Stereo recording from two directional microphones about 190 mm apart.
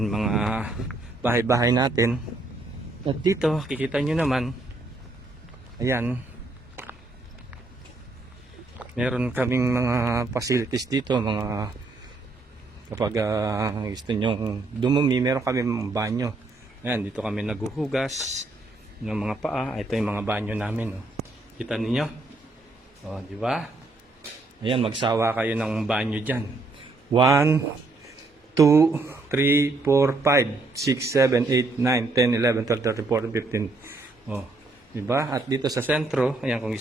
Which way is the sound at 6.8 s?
10° right (ahead or behind).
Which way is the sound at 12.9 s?
15° right (ahead or behind).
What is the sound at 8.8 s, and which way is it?
Speech, 5° right (ahead or behind).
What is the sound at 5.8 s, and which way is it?
Speech, 10° right (ahead or behind).